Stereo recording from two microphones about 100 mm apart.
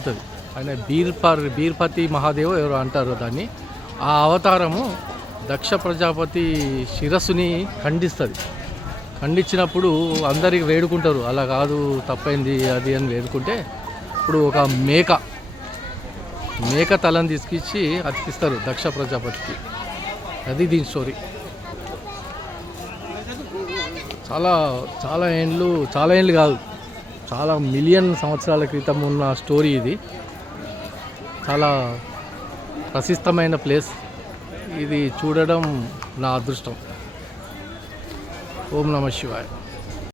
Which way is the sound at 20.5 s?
Centre (ahead or behind).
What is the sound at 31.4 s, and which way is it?
Speech, 20° right (ahead or behind).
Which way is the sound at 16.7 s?
Centre (ahead or behind).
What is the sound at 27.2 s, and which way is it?
Speech, 25° right (ahead or behind).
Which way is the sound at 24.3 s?
5° left (ahead or behind).